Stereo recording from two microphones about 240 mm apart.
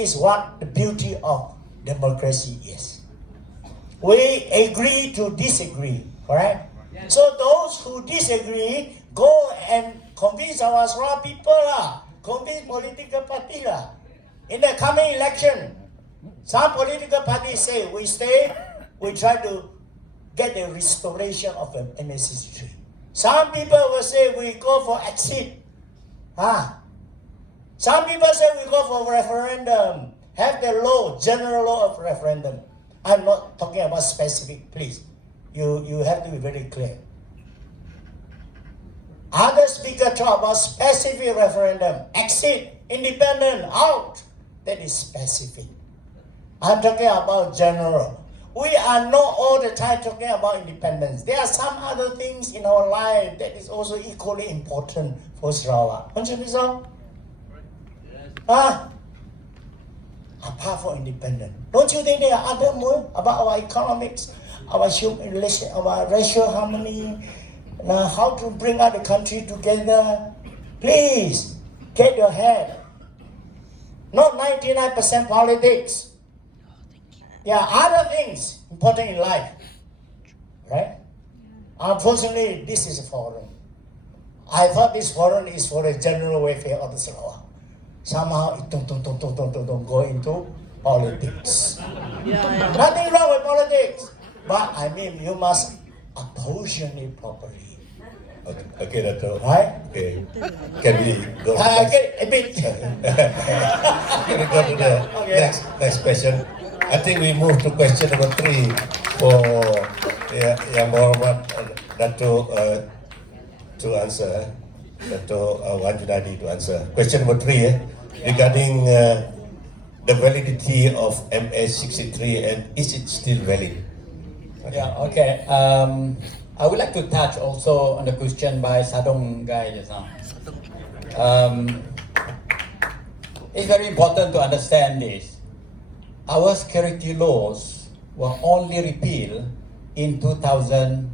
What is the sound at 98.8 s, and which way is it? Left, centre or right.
Speech, centre.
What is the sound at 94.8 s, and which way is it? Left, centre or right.
Speech, centre.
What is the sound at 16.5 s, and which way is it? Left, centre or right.
A man's voice, centre.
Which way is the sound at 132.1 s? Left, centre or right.
Left.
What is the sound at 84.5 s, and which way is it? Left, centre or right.
A man's voice, centre.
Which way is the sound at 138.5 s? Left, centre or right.
Centre.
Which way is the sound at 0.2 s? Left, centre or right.
Centre.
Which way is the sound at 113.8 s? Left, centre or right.
Centre.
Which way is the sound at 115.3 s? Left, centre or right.
Centre.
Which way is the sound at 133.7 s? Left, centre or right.
Centre.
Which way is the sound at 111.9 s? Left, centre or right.
Centre.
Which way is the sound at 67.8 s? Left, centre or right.
Centre.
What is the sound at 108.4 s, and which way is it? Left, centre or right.
Speech, left.